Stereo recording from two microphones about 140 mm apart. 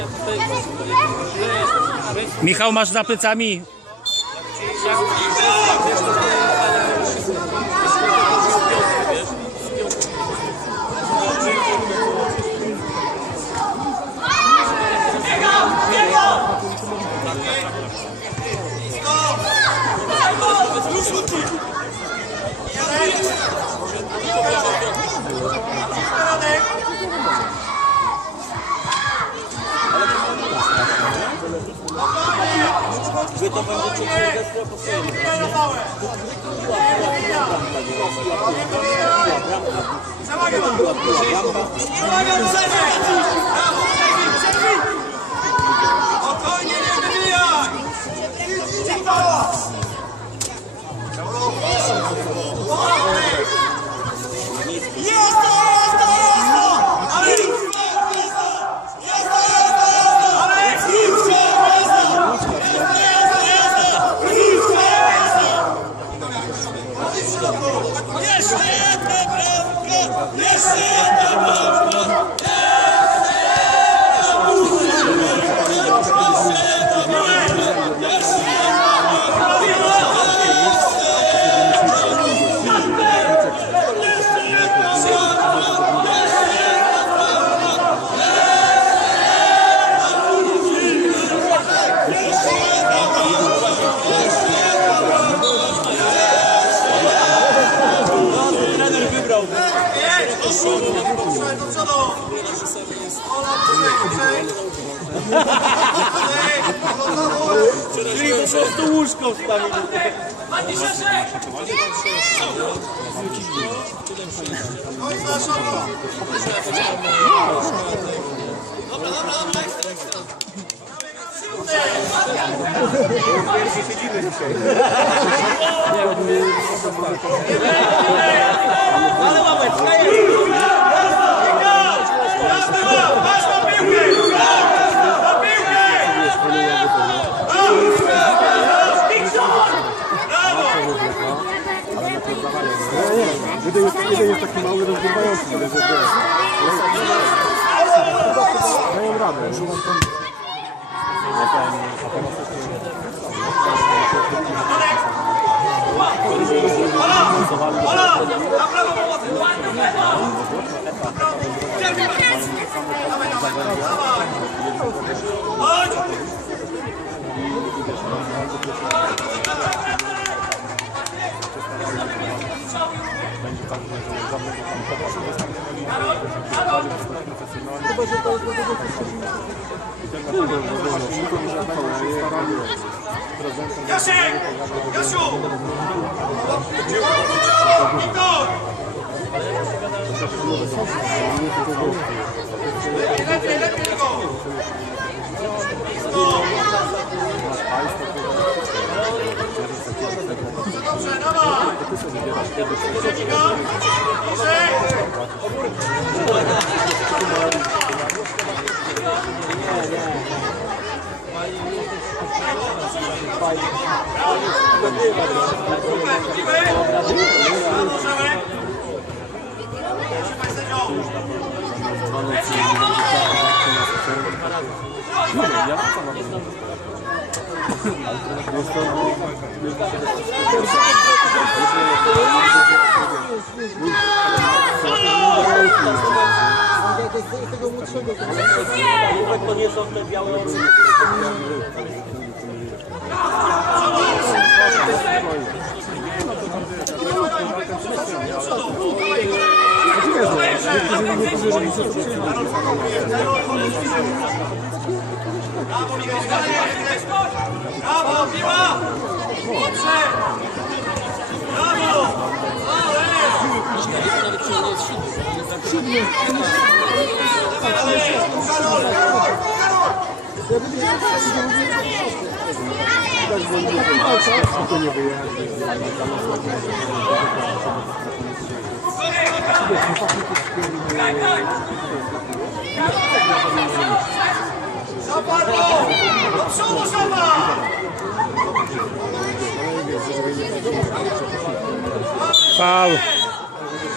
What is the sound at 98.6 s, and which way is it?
Chatter, 50° left (ahead or behind).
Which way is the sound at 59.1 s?
60° left (ahead or behind).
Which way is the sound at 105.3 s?
60° left (ahead or behind).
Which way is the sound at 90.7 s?
45° left (ahead or behind).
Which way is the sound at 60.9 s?
60° left (ahead or behind).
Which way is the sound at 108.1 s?
65° left (ahead or behind).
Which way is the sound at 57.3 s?
60° left (ahead or behind).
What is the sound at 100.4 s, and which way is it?
Speech, 60° left (ahead or behind).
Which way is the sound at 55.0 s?
60° left (ahead or behind).